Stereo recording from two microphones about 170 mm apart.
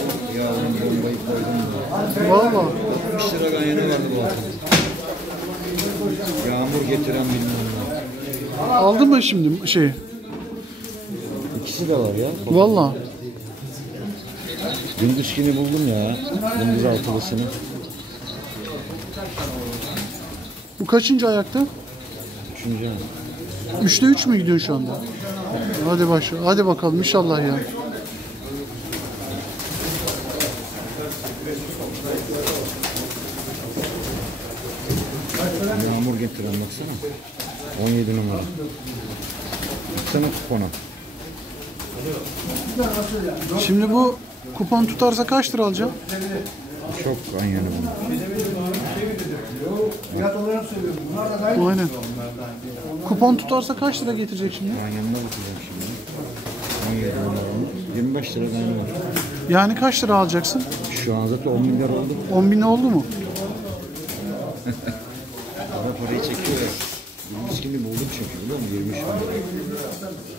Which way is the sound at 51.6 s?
10° right (ahead or behind).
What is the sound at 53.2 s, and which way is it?
Speech, 30° right (ahead or behind).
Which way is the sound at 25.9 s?
20° right (ahead or behind).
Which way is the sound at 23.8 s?
30° right (ahead or behind).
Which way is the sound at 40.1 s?
65° right (ahead or behind).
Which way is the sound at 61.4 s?
65° right (ahead or behind).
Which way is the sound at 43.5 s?
15° right (ahead or behind).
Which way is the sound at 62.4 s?
20° right (ahead or behind).